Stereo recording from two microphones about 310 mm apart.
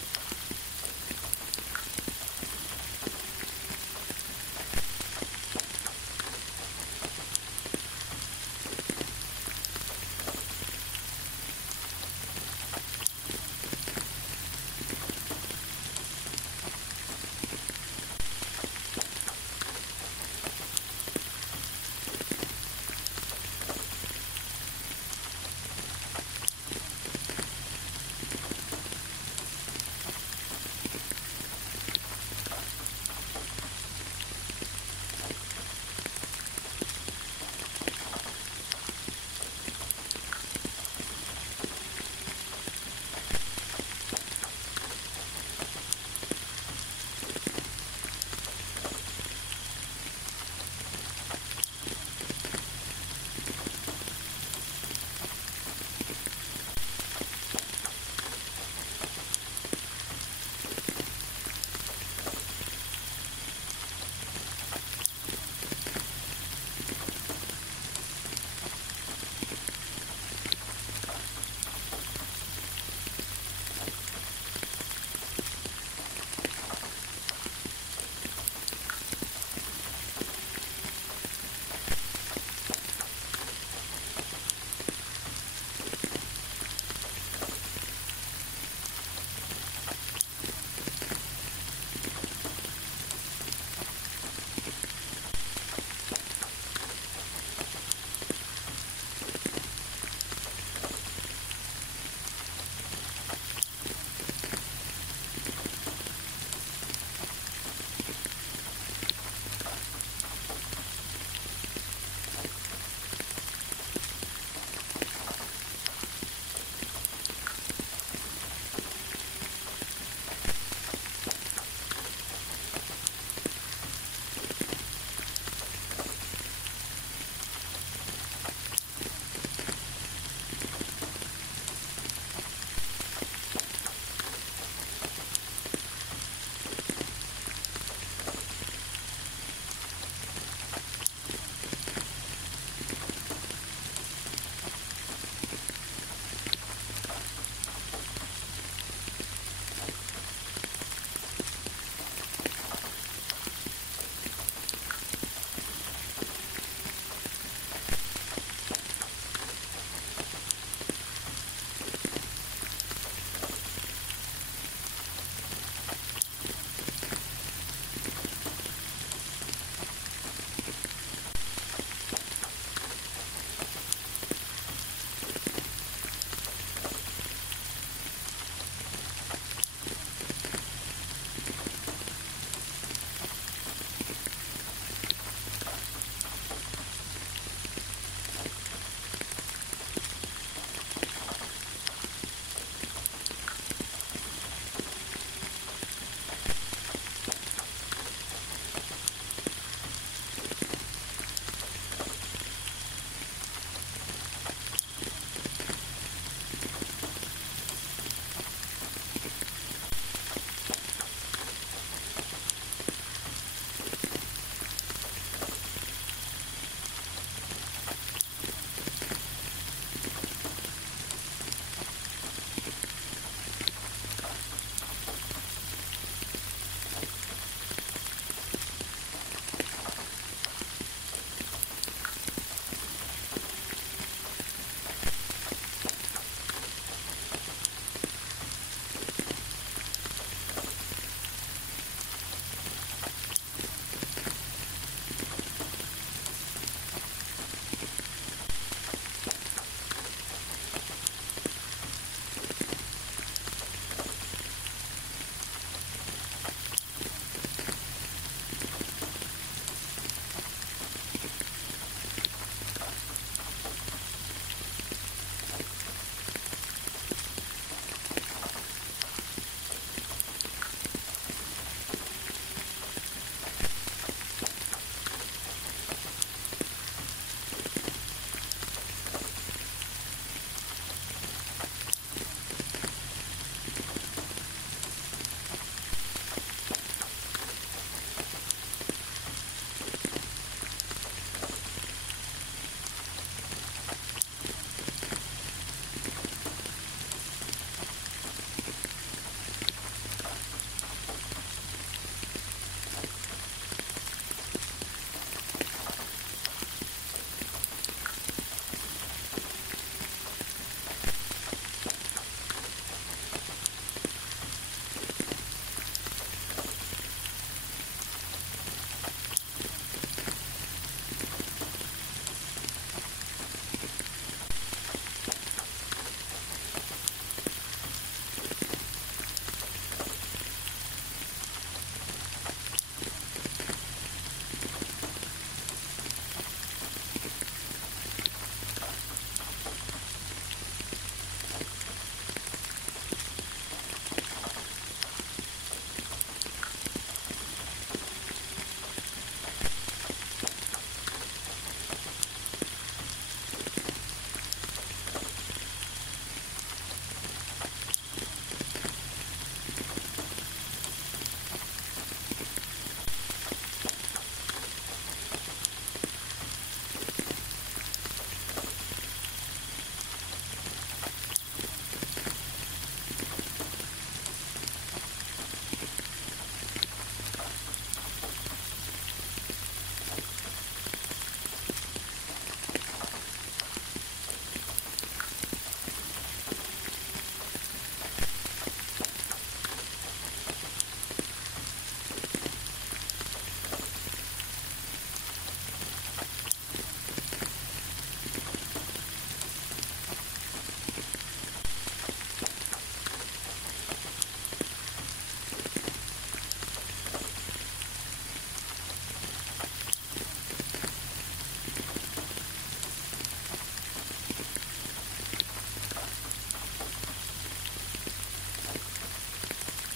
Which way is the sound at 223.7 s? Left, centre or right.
Left.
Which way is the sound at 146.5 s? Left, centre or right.
Left.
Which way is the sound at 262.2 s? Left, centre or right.
Left.